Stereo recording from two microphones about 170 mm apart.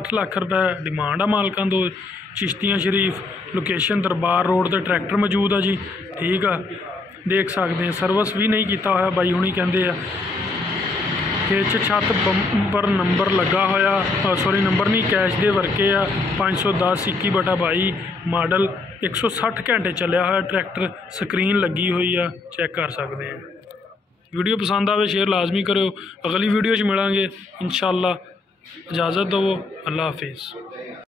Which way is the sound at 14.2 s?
20° left (ahead or behind).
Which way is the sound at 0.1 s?
5° right (ahead or behind).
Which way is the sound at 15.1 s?
5° right (ahead or behind).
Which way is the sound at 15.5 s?
10° right (ahead or behind).